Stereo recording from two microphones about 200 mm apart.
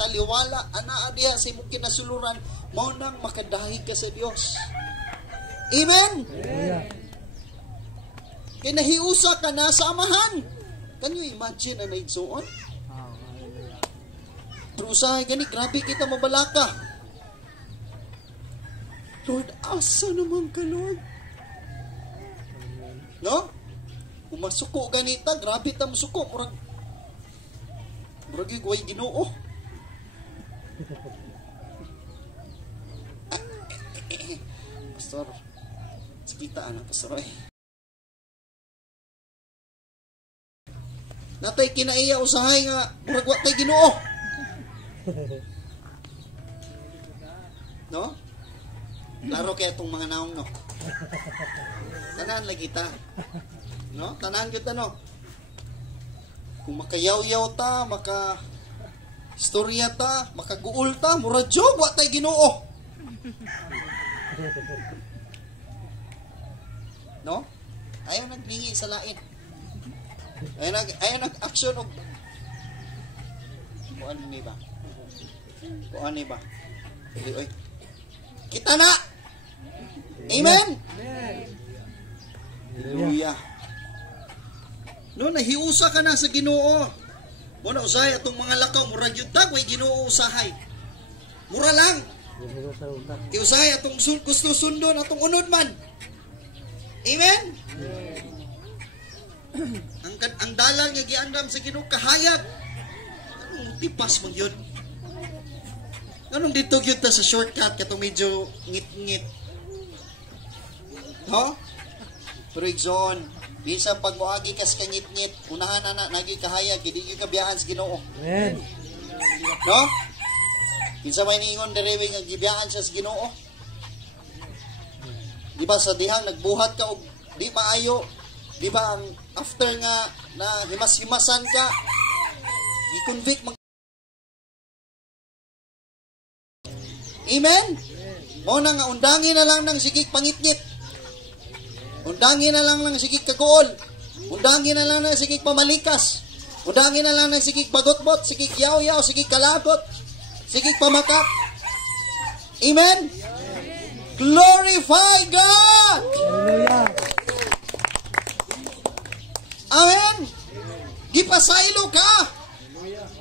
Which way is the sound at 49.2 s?
25° left (ahead or behind).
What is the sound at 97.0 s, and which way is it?
Speech, 40° left (ahead or behind).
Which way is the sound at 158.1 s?
65° right (ahead or behind).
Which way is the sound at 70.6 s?
25° left (ahead or behind).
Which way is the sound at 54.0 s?
25° left (ahead or behind).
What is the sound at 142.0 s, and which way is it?
Speech, 20° left (ahead or behind).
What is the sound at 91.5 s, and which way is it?
A man's voice, 55° left (ahead or behind).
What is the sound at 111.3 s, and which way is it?
Speech, 30° left (ahead or behind).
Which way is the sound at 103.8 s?
60° left (ahead or behind).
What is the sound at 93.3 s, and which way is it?
Speech, 50° left (ahead or behind).